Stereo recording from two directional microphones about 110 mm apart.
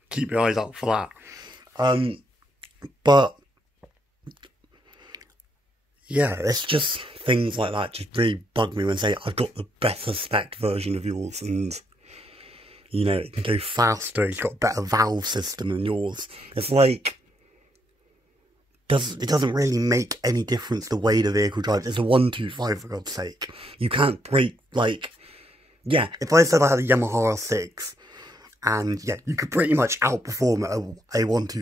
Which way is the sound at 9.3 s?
70° right (ahead or behind).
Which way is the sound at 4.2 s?
45° right (ahead or behind).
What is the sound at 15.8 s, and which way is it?
Speech, 50° right (ahead or behind).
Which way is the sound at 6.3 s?
30° right (ahead or behind).